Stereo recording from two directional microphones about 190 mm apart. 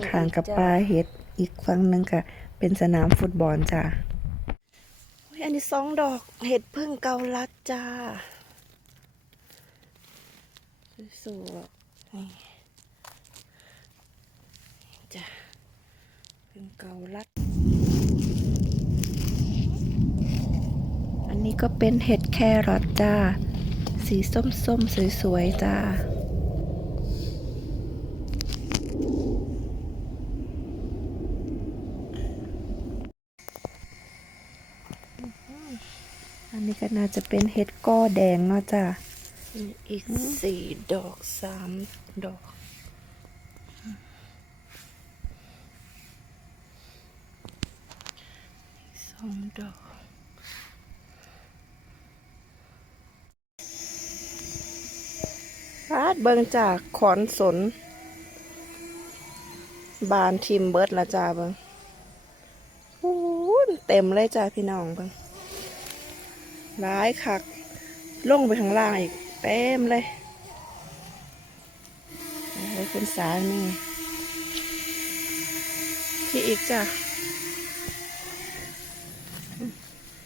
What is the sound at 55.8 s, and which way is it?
A woman's voice, 10° right (ahead or behind).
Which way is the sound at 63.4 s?
10° right (ahead or behind).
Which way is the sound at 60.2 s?
5° right (ahead or behind).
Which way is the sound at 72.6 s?
Centre (ahead or behind).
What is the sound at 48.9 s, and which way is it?
Whispering, 5° right (ahead or behind).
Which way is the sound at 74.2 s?
30° left (ahead or behind).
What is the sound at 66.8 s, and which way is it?
Speech, 5° right (ahead or behind).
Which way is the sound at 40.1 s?
5° right (ahead or behind).